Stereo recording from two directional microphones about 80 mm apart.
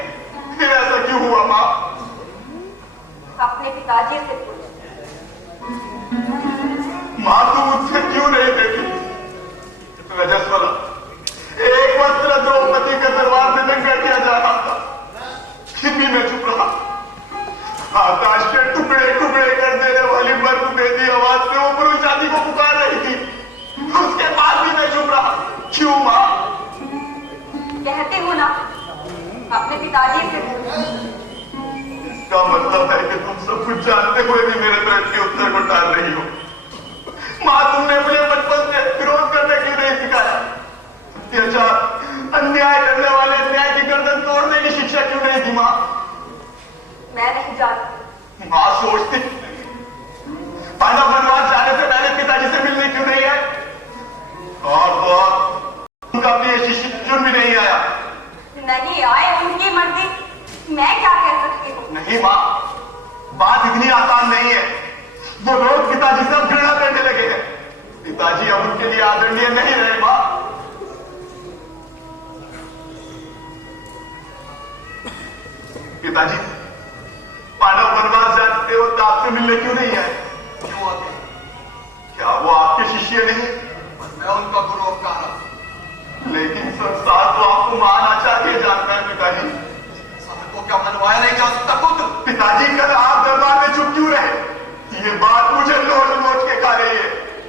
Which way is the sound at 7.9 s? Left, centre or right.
Left.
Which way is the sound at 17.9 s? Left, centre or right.
Left.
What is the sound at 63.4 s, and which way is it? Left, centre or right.
A man's voice, left.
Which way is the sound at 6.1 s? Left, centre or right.
Left.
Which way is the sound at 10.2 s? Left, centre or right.
Left.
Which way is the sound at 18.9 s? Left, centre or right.
Left.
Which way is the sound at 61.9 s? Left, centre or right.
Left.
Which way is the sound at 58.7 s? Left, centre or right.
Left.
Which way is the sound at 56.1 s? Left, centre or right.
Left.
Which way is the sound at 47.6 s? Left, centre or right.
Left.